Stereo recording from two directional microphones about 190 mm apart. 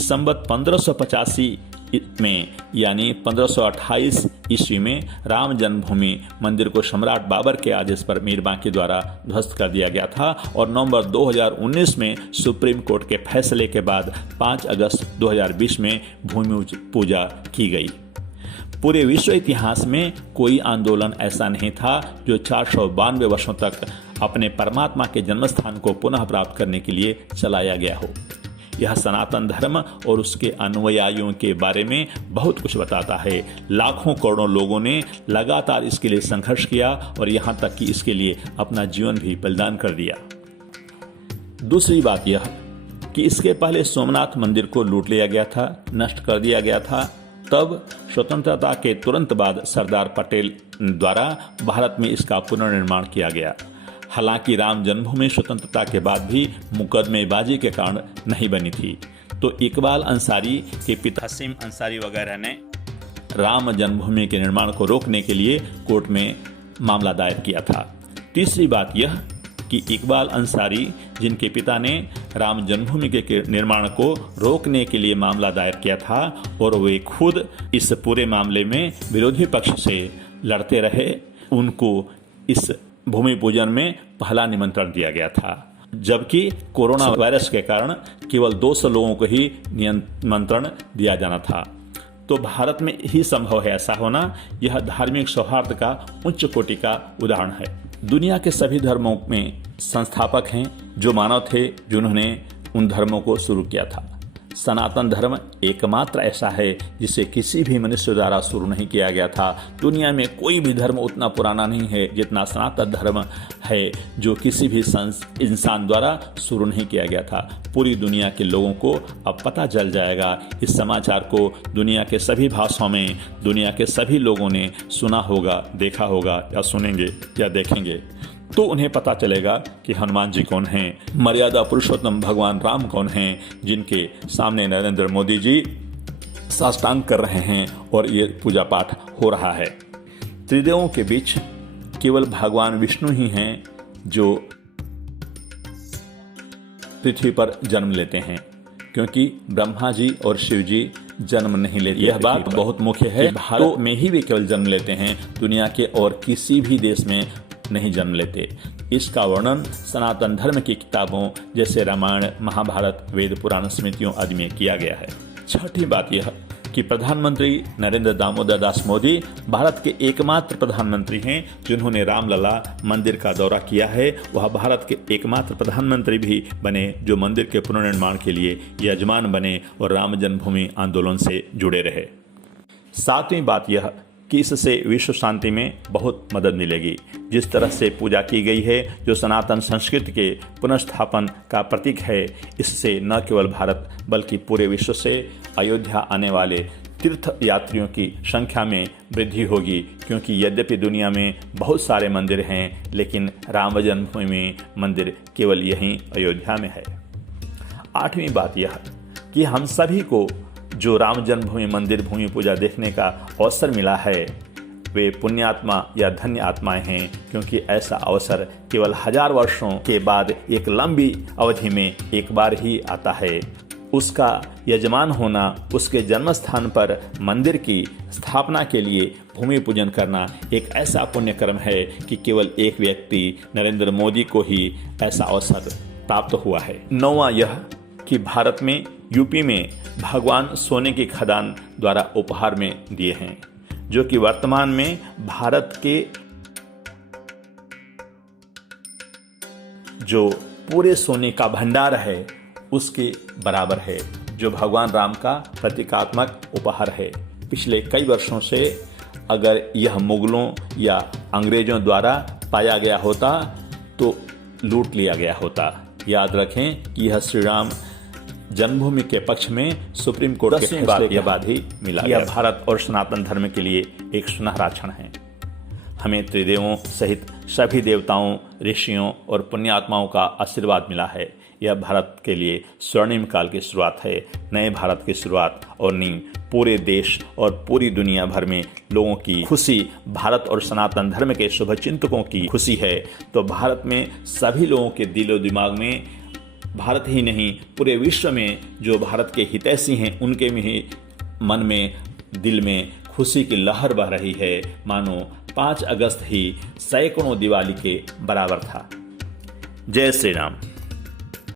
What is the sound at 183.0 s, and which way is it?
A man's voice, 20° right (ahead or behind).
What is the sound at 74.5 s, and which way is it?
A man's voice, 35° right (ahead or behind).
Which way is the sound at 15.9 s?
Centre (ahead or behind).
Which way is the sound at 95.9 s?
30° right (ahead or behind).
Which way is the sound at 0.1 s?
30° right (ahead or behind).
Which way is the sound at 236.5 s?
5° right (ahead or behind).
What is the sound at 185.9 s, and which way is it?
Speech, centre (ahead or behind).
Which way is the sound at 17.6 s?
30° right (ahead or behind).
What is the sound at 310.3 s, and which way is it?
Speech, 5° right (ahead or behind).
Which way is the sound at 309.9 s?
15° right (ahead or behind).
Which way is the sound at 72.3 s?
35° right (ahead or behind).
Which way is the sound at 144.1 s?
25° right (ahead or behind).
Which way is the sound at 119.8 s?
30° right (ahead or behind).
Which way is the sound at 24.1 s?
35° right (ahead or behind).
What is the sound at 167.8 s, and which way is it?
Speech, 25° right (ahead or behind).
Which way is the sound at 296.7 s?
40° right (ahead or behind).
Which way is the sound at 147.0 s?
25° right (ahead or behind).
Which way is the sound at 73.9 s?
Centre (ahead or behind).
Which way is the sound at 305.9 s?
30° right (ahead or behind).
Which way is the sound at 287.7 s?
15° right (ahead or behind).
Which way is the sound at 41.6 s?
25° right (ahead or behind).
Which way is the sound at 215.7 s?
15° right (ahead or behind).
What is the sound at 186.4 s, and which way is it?
A man's voice, 15° right (ahead or behind).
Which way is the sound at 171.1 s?
35° right (ahead or behind).